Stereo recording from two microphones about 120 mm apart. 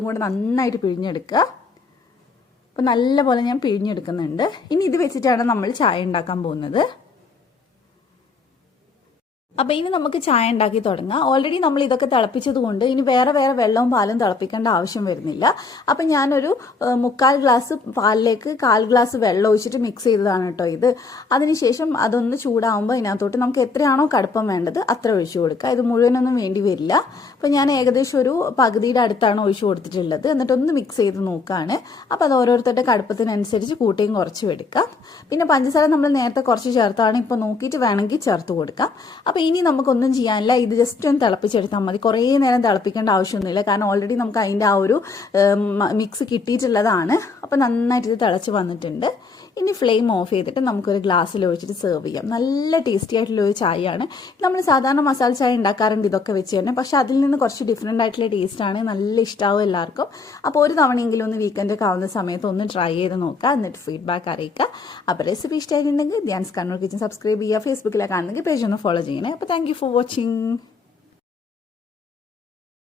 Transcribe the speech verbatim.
കൂടെ നന്നായിട്ട് പിഴിഞ്ഞെടുക്കുക. അപ്പോൾ നല്ലപോലെ ഞാൻ പിഴിഞ്ഞെടുക്കുന്നുണ്ട്. ഇനി ഇത് വെച്ചിട്ടാണ് നമ്മൾ ചായ ഉണ്ടാക്കാൻ പോകുന്നത്. അപ്പോൾ ഇനി നമുക്ക് ചായ ഉണ്ടാക്കി തുടങ്ങാം. ഓൾറെഡി നമ്മൾ ഇതൊക്കെ തിളപ്പിച്ചത് കൊണ്ട് ഇനി വേറെ വേറെ വെള്ളവും പാലും തിളപ്പിക്കേണ്ട ആവശ്യം വരുന്നില്ല. അപ്പം ഞാനൊരു മുക്കാൽ ഗ്ലാസ് പാലിലേക്ക് കാൽ ഗ്ലാസ് വെള്ളം ഒഴിച്ചിട്ട് മിക്സ് ചെയ്തതാണ് കേട്ടോ ഇത്. അതിനുശേഷം അതൊന്ന് ചൂടാകുമ്പോൾ ഇതിനകത്തോട്ട് നമുക്ക് എത്രയാണോ കടുപ്പം വേണ്ടത് അത്ര ഒഴിച്ചു കൊടുക്കുക. ഇത് മുഴുവനൊന്നും വേണ്ടി വരില്ല. അപ്പം ഞാൻ ഏകദേശം ഒരു പകുതിയുടെ അടുത്താണ് ഒഴിച്ചു കൊടുത്തിട്ടുള്ളത്. എന്നിട്ടൊന്ന് മിക്സ് ചെയ്ത് നോക്കുകയാണ്. അപ്പോൾ അത് ഓരോരുത്തരുടെ കടുപ്പത്തിനനുസരിച്ച് കൂട്ടിയും കുറച്ചും എടുക്കാം. പിന്നെ പഞ്ചസാര നമ്മൾ നേരത്തെ കുറച്ച് ചേർത്താണ്. ഇപ്പോൾ നോക്കിയിട്ട് വേണമെങ്കിൽ ചേർത്ത് കൊടുക്കാം. അപ്പോൾ ഇനി നമുക്കൊന്നും ചെയ്യാനില്ല. ഇത് ജസ്റ്റ് ഒന്ന് തിളപ്പിച്ചെടുത്താൽ മതി. കുറേ നേരം തിളപ്പിക്കേണ്ട ആവശ്യമൊന്നുമില്ല. കാരണം ഓൾറെഡി നമുക്ക് അതിൻ്റെ ആ ഒരു മിക്സ് കിട്ടിയിട്ടുള്ളതാണ്. അപ്പോൾ നന്നായിട്ട് ഇത് തിളച്ച് വന്നിട്ടുണ്ട്. ഇനി ഫ്ലെയിം ഓഫ് ചെയ്തിട്ട് നമുക്കൊരു ഗ്ലാസ്സിൽ ഒഴിച്ചിട്ട് സെർവ് ചെയ്യാം. നല്ല ടേസ്റ്റി ആയിട്ടുള്ള ഒരു ചായയാണ്. നമ്മൾ സാധാരണ മസാല ചായ ഉണ്ടാക്കാറുണ്ട് ഇതൊക്കെ വെച്ച് തന്നെ. പക്ഷെ അതിൽ നിന്ന് കുറച്ച് ഡിഫറെൻ്റ് ആയിട്ടുള്ള ടേസ്റ്റാണ്. നല്ല ഇഷ്ടമാവും എല്ലാവർക്കും. അപ്പോൾ ഒരു തവണയെങ്കിലും ഒന്ന് വീക്കെൻഡൊക്കെ ആവുന്ന സമയത്ത് ഒന്ന് ട്രൈ ചെയ്ത് നോക്കുക. എന്നിട്ട് ഫീഡ്ബാക്ക് അറിയിക്കുക. അപ്പോൾ റെസിപ്പി ഇഷ്ടമായിട്ടുണ്ടെങ്കിൽ ധ്യാൻസ് കണ്ണൂർ കിച്ചൻ സബ്സ്ക്രൈബ് ചെയ്യുക. ഫേസ്ബുക്കിലെ കാണുന്നെങ്കിൽ പേജ് ഒന്ന് ഫോളോ ചെയ്യണേ. അപ്പോൾ താങ്ക് യു ഫോർ വാച്ചിങ്.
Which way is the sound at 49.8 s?
40° left (ahead or behind).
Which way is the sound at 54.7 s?
30° left (ahead or behind).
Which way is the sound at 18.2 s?
30° left (ahead or behind).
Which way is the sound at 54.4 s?
30° left (ahead or behind).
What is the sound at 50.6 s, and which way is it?
A woman's voice, 30° left (ahead or behind).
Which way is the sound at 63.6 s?
25° left (ahead or behind).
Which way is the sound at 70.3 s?
25° left (ahead or behind).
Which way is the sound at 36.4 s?
35° left (ahead or behind).